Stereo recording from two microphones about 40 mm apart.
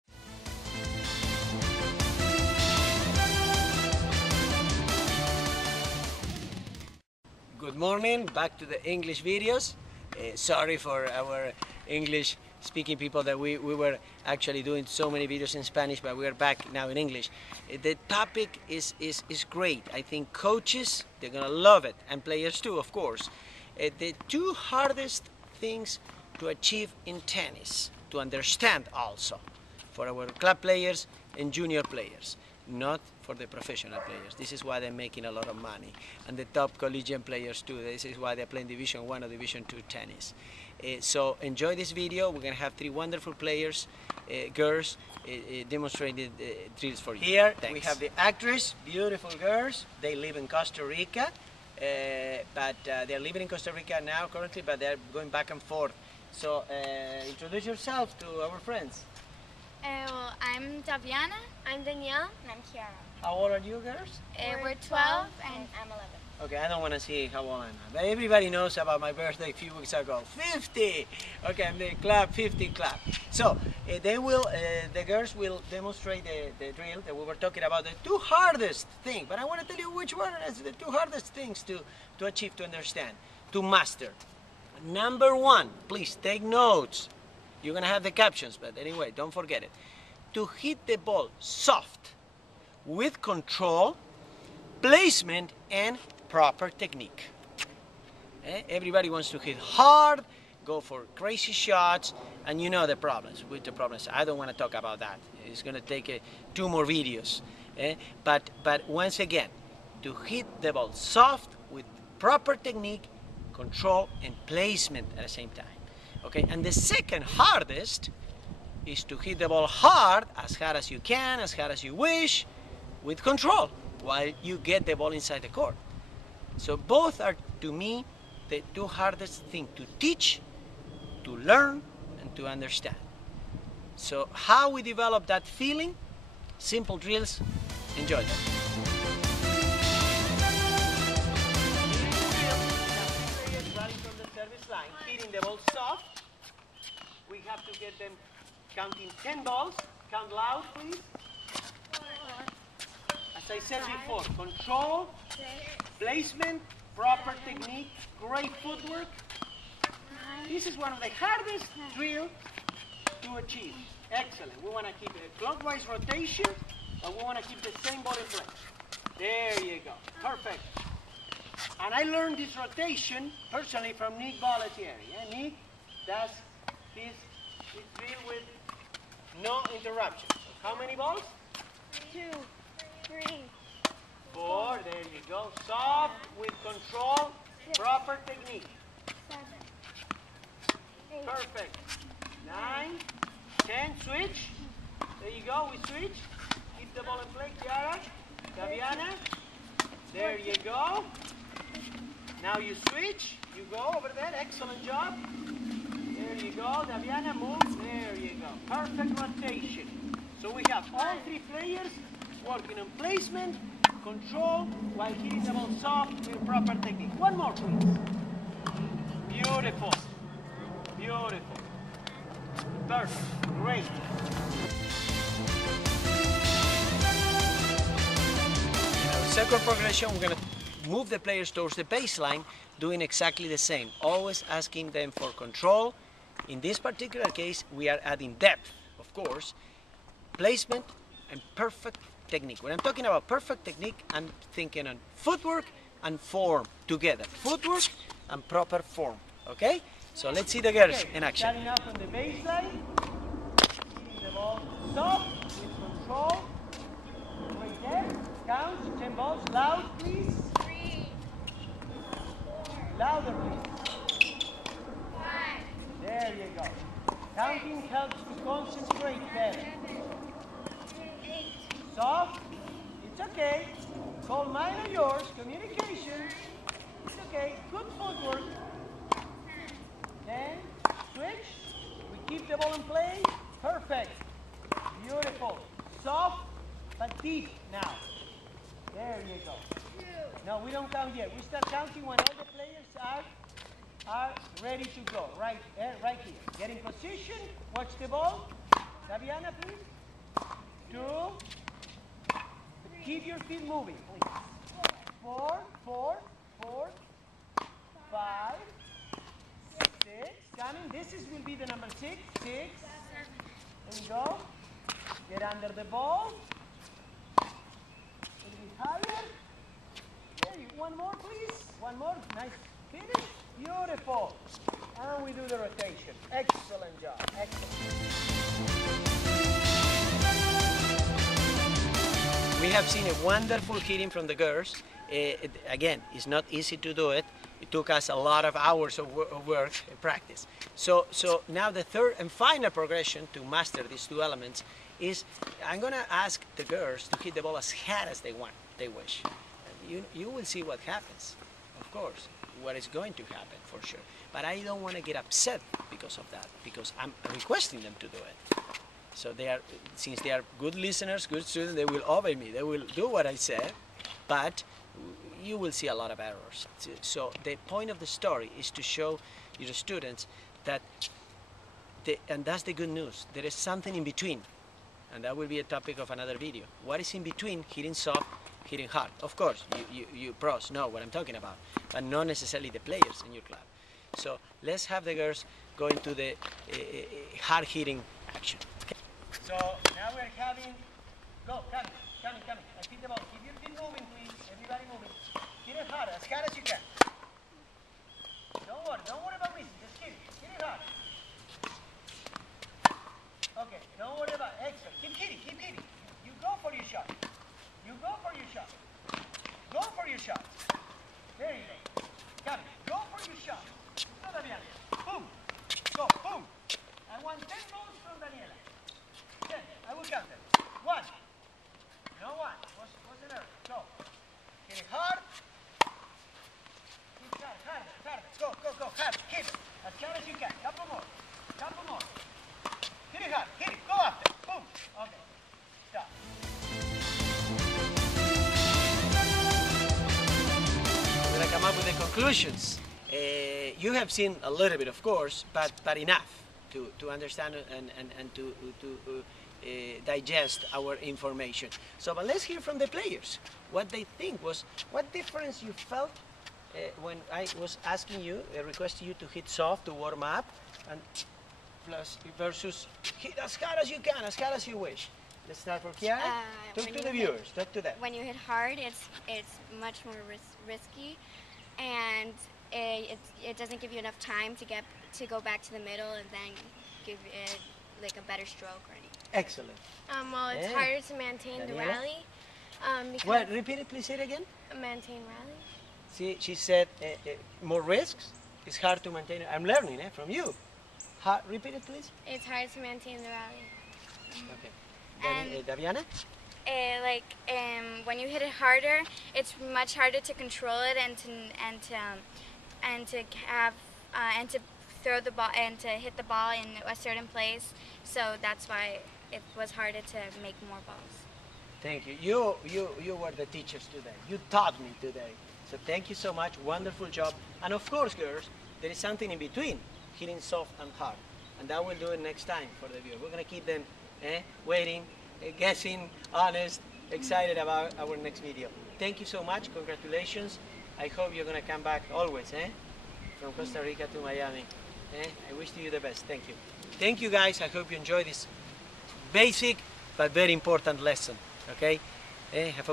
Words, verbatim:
Good morning, back to the English videos. Uh, sorry for our English speaking people that we, we were actually doing so many videos in Spanish, but we are back now in English. Uh, the topic is, is, is great. I think coaches, they're gonna love it, and players too, of course. Uh, the two hardest things to achieve in tennis, to understand also, for our club players and junior players, not for the professional players. This is why they're making a lot of money, and the top collegiate players too. This is why they're playing Division One or Division Two tennis. Uh, so enjoy this video. We're gonna have three wonderful players, uh, girls, uh, uh, demonstrating uh, drills for you. Here Thanks. We have the actress, beautiful girls. They live in Costa Rica, uh, but uh, they're living in Costa Rica now currently, but they're going back and forth. So uh, introduce yourself to our friends. Uh, well, I'm Daviana. I'm Danielle. And I'm Kiara. How old are you girls? Uh, we're twelve and I'm eleven. Okay, I don't want to see how old I am. But everybody knows about my birthday a few weeks ago. fifty! Okay, I'm the club, fifty club. So, uh, they will, uh, the girls will demonstrate the, the drill that we were talking about, the two hardest things. But I want to tell you which one is the two hardest things to, to achieve, to understand, to master. Number one, please take notes. You're going to have the captions, but anyway, don't forget it. To hit the ball soft, with control, placement, and proper technique. Eh? Everybody wants to hit hard, go for crazy shots, and you know the problems. With the problems, I don't want to talk about that. It's going to take uh, two more videos. Eh? But, but once again, to hit the ball soft, with proper technique, control, and placement at the same time. Okay, and the second hardest is to hit the ball hard, as hard as you can, as hard as you wish, with control, while you get the ball inside the court. So both are, to me, the two hardest things to teach, to learn, and to understand. So how we develop that feeling? Simple drills, enjoy them. Running from the service line, hitting the ball soft. We have to get them counting ten balls. Count loud, please. As I said before, control, placement, proper technique, great footwork. This is one of the hardest drills to achieve. Excellent. We want to keep a clockwise rotation, but we want to keep the same ball in place. There you go. Perfect. And I learned this rotation personally from Nick Bollettieri. Yeah? Nick does his, his drill with no interruptions. How many balls? Two, three, four. There you go. Soft, with control, six, proper technique. Seven, eight, perfect. Nine, ten. Switch. There you go. We switch. Keep the ball in play. Kiara, Daviana. There you go. Now you switch, you go over there, excellent job. There you go, Daviana, move, there you go. Perfect rotation. So we have all three players working on placement, control, while hitting the ball soft with proper technique. One more, please. Beautiful, beautiful. Perfect, great. Second progression, we're going to move the players towards the baseline, doing exactly the same, always asking them for control. In this particular case, we are adding depth, of course, placement, and perfect technique. When I'm talking about perfect technique, I'm thinking on footwork and form together. Footwork and proper form, okay? So let's see the girls okay. in action. Starting out from the baseline, hitting the ball soft, with control, right there, count, ten balls, loud please. Louder, please. Five. There you go. Counting helps to concentrate better. Eight. Soft. It's okay. Call mine or yours. Communication. It's okay. Good footwork. Then switch. We keep the ball in play. Perfect. Beautiful. Soft but deep now. There you go. No, we don't count yet. We start counting when all the players are are ready to go. Right, uh, right here. Get in position. Watch the ball. Daviana, please. Two. Keep your feet moving, please. Four, four, four, five, six. Coming. This is will be the number six. Six. There we go. Get under the ball. A little bit higher. There you, one more, please. One more. Nice finish. Beautiful. And we do the rotation. Excellent job. Excellent. We have seen a wonderful hitting from the girls. Uh, it, again, it's not easy to do it. It took us a lot of hours of, of work and practice. So, so now the third and final progression to master these two elements is I'm going to ask the girls to hit the ball as hard as they want, they wish. And you, you will see what happens, of course, what is going to happen for sure. But I don't want to get upset because of that, because I'm requesting them to do it. So they are, since they are good listeners, good students, they will obey me. They will do what I say, but you will see a lot of errors. So the point of the story is to show your students that, the, and that's the good news, there is something in between. And that will be a topic of another video. What is in between hitting soft, hitting hard? Of course, you, you, you pros know what I'm talking about, but not necessarily the players in your club. So let's have the girls go into the uh, hard hitting action. Okay. So now we're having, go, coming, coming, coming. I hit the ball. Keep your feet moving, please. Everybody moving. Hit it hard, as hard as you can. Don't worry, don't worry about missing. Just hit it. Hit it hard. Okay, don't worry about it. Excellent. Keep hitting, keep hitting. You go for your shot. You go for your shot. Go for your shot. There you go. Got it. Go for your shot. Go, Daniela. Boom. Go, boom. I want ten balls from Daniela. Ten. I will count them. One. No one. What's, what's an error? Go. Hit it hard. Hit hard, hard, hard. Go, go, go. Hard. Hit it. As hard as you can. Couple more. Couple more. Hit it hard. Hit it. Go after. Boom. Okay. Stop. We're going to come up with the conclusions. Uh, you have seen a little bit, of course, but, but enough to, to understand and, and, and to, to uh, uh, digest our information. So, but let's hear from the players what they think was, what difference you felt uh, when I was asking you, uh, requesting you to hit soft to warm up, and plus versus hit as hard as you can, as hard as you wish. Let's start for Kiara. Uh, Talk to the viewers. Hit, Talk to them. When you hit hard, it's it's much more ris risky, and it, it it doesn't give you enough time to get to go back to the middle and then give it like a better stroke or anything. Excellent. Um, well, it's yeah. harder to maintain Daniela? the rally. Um, because what? Repeat it, please. Say it again. Maintain rally. See, she said uh, uh, more risks. It's hard to maintain. I'm learning eh, from you. Hard, repeat it, please. It's hard to maintain the rally. Okay. And uh, Daviana? Uh, like um, when you hit it harder, it's much harder to control it and to and to um, and to have uh, and to throw the ball and to hit the ball in a certain place. So that's why it was harder to make more balls. Thank you. You you you were the teachers today. You taught me today. So thank you so much. Wonderful job. And of course, girls, there is something in between hitting soft and hard, and that we'll do it next time for the viewer. We're gonna keep them eh, waiting, eh, guessing, honest, excited about our next video. Thank you so much. Congratulations. I hope you're gonna come back always, eh? From Costa Rica to Miami. Eh? I wish you the best. Thank you. Thank you, guys. I hope you enjoy this basic but very important lesson. Okay? Eh? Have a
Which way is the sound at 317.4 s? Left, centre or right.
Centre.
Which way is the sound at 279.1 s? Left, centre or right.
Centre.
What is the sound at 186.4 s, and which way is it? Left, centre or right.
Speech, centre.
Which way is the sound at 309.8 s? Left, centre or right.
Right.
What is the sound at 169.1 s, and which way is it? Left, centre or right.
Speech, left.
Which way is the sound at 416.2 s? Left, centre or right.
Centre.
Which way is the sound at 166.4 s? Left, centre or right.
Centre.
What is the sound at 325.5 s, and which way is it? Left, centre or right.
Speech, right.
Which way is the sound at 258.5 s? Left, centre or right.
Right.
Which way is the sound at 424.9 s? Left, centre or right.
Centre.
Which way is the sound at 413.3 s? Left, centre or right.
Left.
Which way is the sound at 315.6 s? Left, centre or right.
Right.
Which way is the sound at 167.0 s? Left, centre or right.
Left.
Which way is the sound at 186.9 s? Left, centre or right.
Left.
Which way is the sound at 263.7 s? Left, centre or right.
Centre.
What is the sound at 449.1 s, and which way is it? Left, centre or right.
A man's voice, centre.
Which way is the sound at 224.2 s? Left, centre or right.
Centre.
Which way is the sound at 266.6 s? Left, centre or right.
Right.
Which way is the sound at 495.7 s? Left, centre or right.
Centre.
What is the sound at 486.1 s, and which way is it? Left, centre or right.
A woman's voice, centre.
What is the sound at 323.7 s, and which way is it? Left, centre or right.
Speech, right.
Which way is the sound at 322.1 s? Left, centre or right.
Centre.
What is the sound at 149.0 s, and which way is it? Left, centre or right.
Speech, left.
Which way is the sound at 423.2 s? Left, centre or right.
Centre.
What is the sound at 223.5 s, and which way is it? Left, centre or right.
Speech, left.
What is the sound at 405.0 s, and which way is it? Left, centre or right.
Speech, left.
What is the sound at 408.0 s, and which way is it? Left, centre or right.
Speech, left.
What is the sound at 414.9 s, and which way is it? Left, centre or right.
Chop, centre.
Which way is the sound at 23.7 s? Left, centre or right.
Centre.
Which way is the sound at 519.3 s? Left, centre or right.
Centre.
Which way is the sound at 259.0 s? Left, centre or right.
Centre.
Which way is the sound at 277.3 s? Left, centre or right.
Right.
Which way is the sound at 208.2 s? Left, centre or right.
Left.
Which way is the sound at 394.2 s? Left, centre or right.
Centre.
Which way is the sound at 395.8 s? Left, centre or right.
Left.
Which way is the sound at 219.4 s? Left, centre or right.
Left.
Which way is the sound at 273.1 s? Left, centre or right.
Right.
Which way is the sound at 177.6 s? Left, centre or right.
Centre.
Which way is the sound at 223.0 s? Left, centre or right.
Centre.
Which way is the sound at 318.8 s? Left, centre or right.
Right.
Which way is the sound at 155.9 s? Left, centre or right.
Left.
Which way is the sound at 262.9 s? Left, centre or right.
Right.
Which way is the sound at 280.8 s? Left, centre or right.
Right.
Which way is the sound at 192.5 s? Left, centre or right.
Left.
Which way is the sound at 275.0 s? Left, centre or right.
Right.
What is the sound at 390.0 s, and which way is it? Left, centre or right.
Speech, left.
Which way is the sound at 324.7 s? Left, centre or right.
Right.